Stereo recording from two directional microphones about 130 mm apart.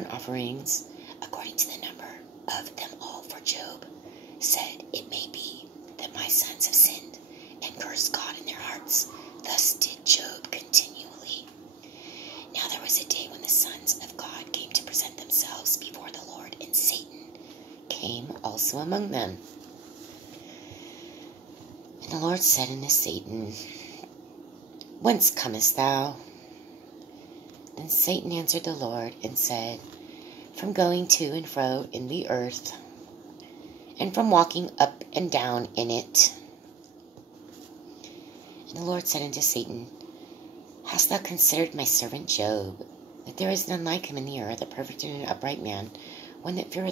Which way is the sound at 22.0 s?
25° left (ahead or behind).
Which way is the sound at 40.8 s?
25° left (ahead or behind).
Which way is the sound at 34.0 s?
20° left (ahead or behind).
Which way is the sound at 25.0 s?
25° left (ahead or behind).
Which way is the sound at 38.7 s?
25° left (ahead or behind).